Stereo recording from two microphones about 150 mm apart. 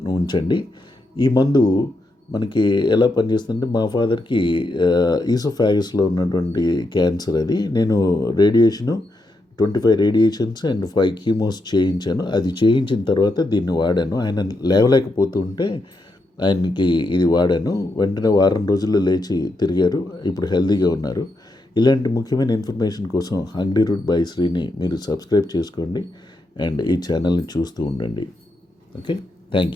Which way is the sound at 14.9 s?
25° left (ahead or behind).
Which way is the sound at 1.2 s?
25° left (ahead or behind).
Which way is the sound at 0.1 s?
30° left (ahead or behind).